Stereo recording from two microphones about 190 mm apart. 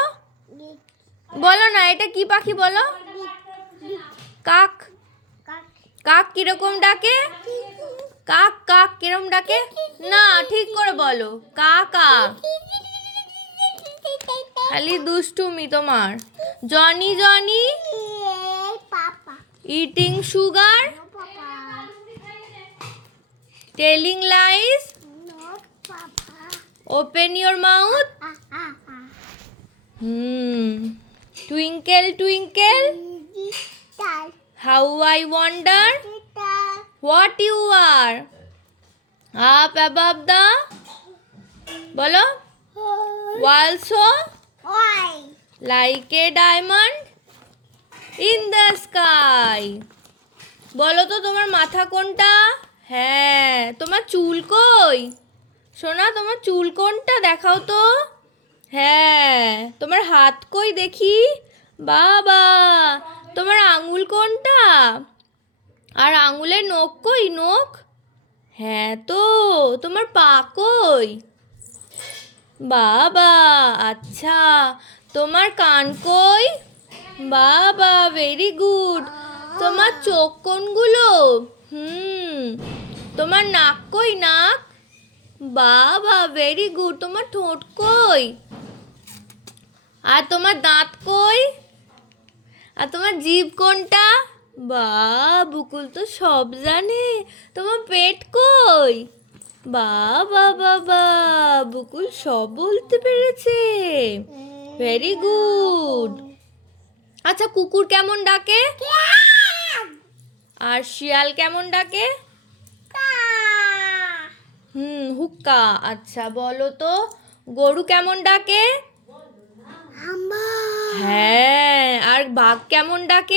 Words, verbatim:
বলো না, এটা কি পাখি বলো? কাক। কাক কিরকম ডাকে? কাক কাক কিরকম ডাকে? না, ঠিক করে বলো। কাকা। খালি দুষ্টুমি তোমার। Johnny Johnny eating sugar, telling lines, open your mouth, hmm twinkle twinkle, how I wonder what you R, up above the, বলো also like a diamond in the sky। বলো তো তোমার মাথা কোনটা? হ্যাঁ, তোমার চুল কই সোনা? তোমার চুল কোনটা দেখাও তো। হ্যাঁ, তোমার হাত কই দেখি? বাবা, তোমার আঙুল কোনটা? আর আঙুলের নখ কই? নখ? হ্যাঁ তো, তোমার পা কই? বাবা, আচ্ছা, তোমার কান কই? বাবা, ভেরি গুড। তোমার চোখ কোনগুলো? হুম তোমার নাক কই? নাক? বাবা, ভেরি গুড। তোমার ঠোঁট কই? আর তোমার দাঁত কই? আর তোমার জিভ কোনটা? বা, বুকুল তো সব জানে। তোমার পেট কই? বাবা বাবা, বুকুল সব বলতে পেরেছে। Very good. আচ্ছা, কুকুর কেমন ডাকে? আর শিয়াল কেমন ডাকে? হুম হুক্কা। আচ্ছা, বলো তো গরু কেমন ডাকে? হ্যাঁ, আর বাঘ কেমন ডাকে?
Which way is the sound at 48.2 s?
35° left (ahead or behind).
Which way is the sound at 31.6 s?
30° left (ahead or behind).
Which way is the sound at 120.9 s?
30° left (ahead or behind).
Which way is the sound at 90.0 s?
35° left (ahead or behind).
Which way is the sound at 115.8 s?
55° left (ahead or behind).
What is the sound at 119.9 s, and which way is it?
Baby cry, 10° left (ahead or behind).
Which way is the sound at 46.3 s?
35° left (ahead or behind).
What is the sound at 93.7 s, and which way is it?
A woman's voice, 45° left (ahead or behind).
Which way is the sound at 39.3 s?
35° left (ahead or behind).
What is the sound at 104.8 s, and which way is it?
Speech, 30° left (ahead or behind).